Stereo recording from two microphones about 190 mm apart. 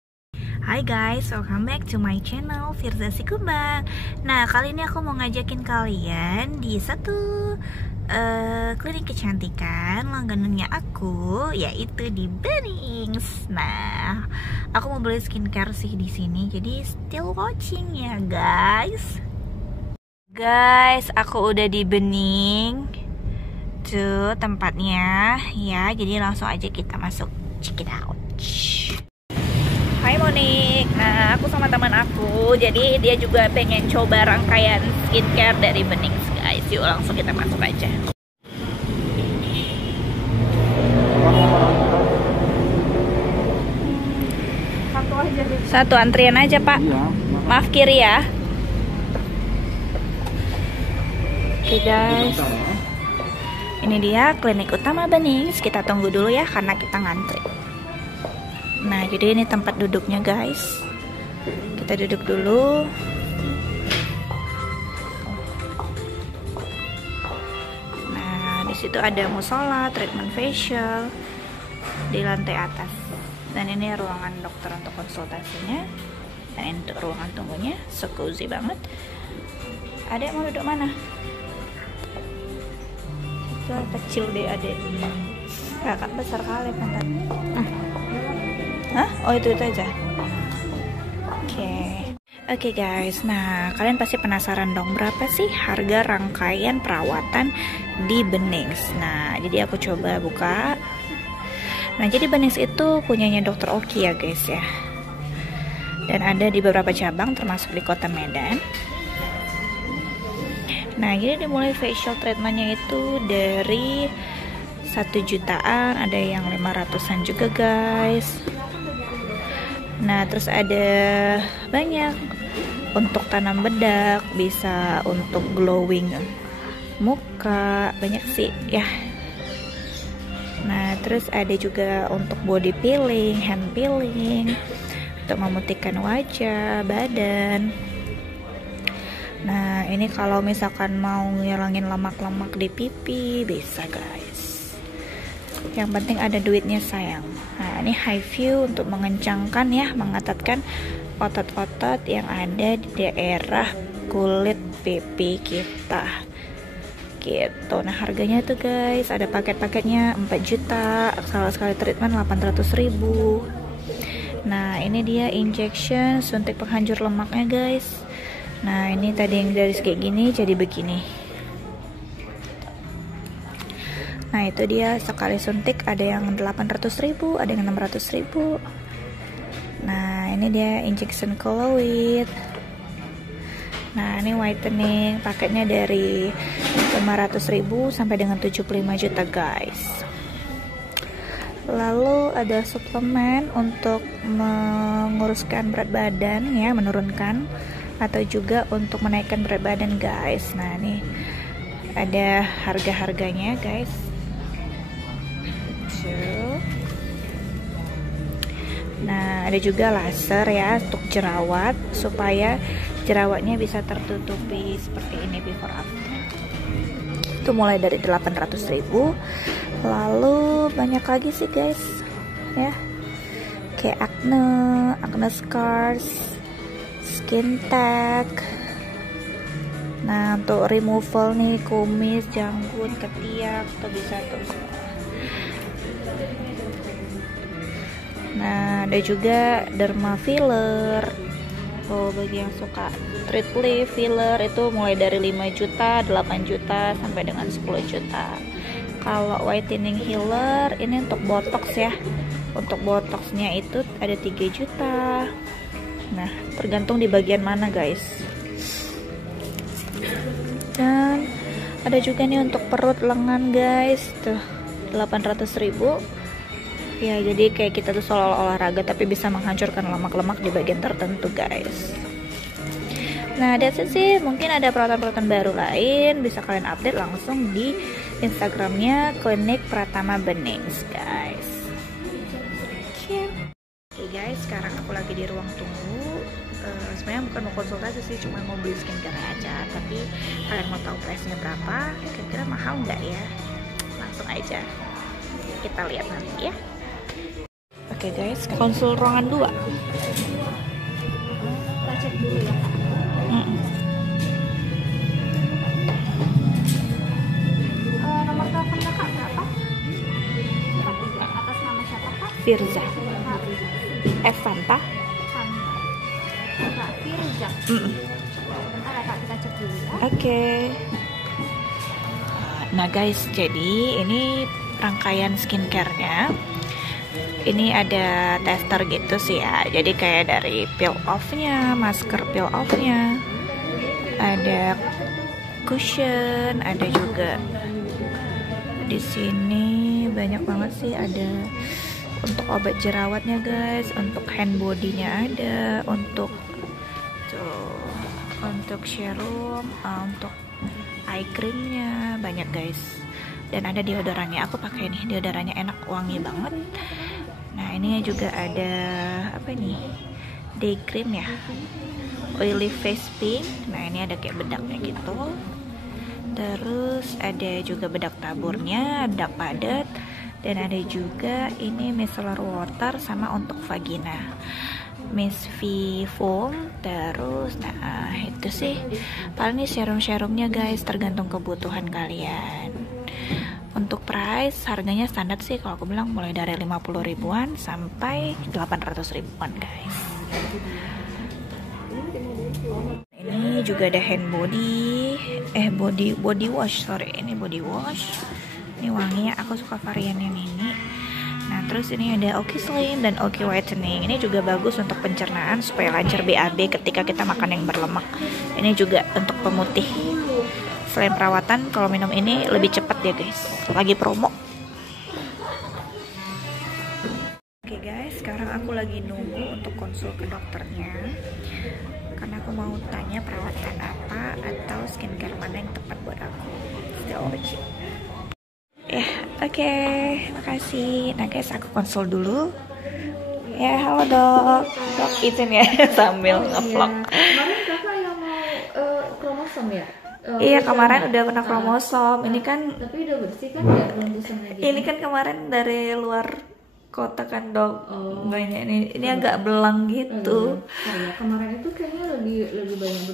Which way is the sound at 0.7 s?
10° right (ahead or behind).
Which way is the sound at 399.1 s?
10° left (ahead or behind).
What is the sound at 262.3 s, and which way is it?
A woman's voice, centre (ahead or behind).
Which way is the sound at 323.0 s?
5° right (ahead or behind).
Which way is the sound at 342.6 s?
20° right (ahead or behind).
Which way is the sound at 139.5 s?
10° right (ahead or behind).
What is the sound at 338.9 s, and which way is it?
Speech, centre (ahead or behind).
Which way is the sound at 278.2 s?
5° right (ahead or behind).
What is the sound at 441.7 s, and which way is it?
A woman's voice, 25° right (ahead or behind).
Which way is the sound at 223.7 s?
15° right (ahead or behind).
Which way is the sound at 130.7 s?
10° right (ahead or behind).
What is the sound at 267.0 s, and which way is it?
A woman's voice, centre (ahead or behind).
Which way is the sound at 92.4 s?
5° right (ahead or behind).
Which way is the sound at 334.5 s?
20° right (ahead or behind).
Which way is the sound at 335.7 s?
Centre (ahead or behind).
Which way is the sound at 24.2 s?
Centre (ahead or behind).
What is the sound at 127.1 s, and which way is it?
Speech, 5° right (ahead or behind).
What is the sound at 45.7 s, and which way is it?
Speech, 10° right (ahead or behind).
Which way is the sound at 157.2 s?
10° right (ahead or behind).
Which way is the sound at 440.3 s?
15° right (ahead or behind).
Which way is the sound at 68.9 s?
5° left (ahead or behind).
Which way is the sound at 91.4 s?
Centre (ahead or behind).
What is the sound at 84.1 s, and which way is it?
A woman's voice, centre (ahead or behind).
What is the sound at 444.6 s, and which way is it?
A woman's voice, 10° right (ahead or behind).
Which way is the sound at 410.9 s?
5° left (ahead or behind).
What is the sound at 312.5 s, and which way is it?
Speech, 40° right (ahead or behind).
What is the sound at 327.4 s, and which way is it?
Speech, centre (ahead or behind).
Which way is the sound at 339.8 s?
15° right (ahead or behind).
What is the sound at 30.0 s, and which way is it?
Speech, 10° left (ahead or behind).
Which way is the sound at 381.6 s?
Centre (ahead or behind).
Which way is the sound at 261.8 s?
5° right (ahead or behind).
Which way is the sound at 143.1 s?
10° right (ahead or behind).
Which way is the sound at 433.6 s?
10° left (ahead or behind).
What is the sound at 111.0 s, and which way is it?
Speech, 10° right (ahead or behind).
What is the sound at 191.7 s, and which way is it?
Speech, 10° right (ahead or behind).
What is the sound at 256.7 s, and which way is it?
Speech, 5° right (ahead or behind).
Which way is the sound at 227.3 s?
15° right (ahead or behind).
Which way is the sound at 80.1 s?
5° left (ahead or behind).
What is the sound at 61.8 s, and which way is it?
Speech, 15° right (ahead or behind).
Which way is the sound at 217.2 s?
20° right (ahead or behind).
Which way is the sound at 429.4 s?
10° right (ahead or behind).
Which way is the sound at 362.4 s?
Centre (ahead or behind).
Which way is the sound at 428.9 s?
5° right (ahead or behind).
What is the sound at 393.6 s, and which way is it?
Speech, 15° left (ahead or behind).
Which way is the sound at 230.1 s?
15° right (ahead or behind).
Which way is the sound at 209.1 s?
5° right (ahead or behind).